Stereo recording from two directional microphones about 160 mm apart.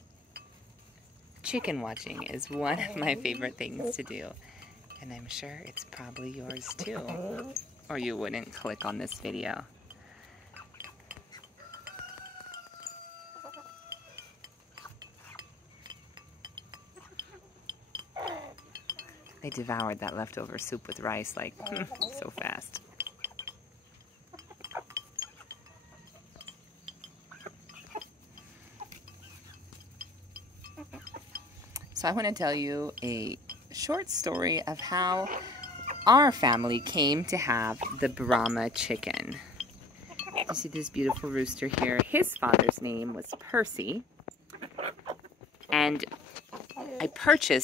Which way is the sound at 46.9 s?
Centre (ahead or behind).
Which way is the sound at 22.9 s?
15° right (ahead or behind).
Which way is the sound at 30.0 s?
65° right (ahead or behind).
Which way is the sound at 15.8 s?
25° right (ahead or behind).